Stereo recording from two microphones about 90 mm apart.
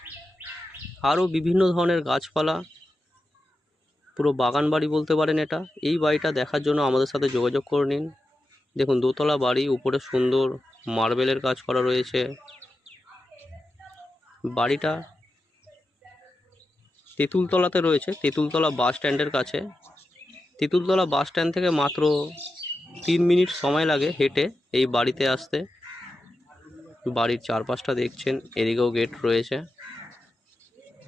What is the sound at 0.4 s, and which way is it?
Bird, 20° right (ahead or behind).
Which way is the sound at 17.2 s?
20° left (ahead or behind).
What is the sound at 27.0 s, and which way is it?
Speech, centre (ahead or behind).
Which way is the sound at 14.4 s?
5° left (ahead or behind).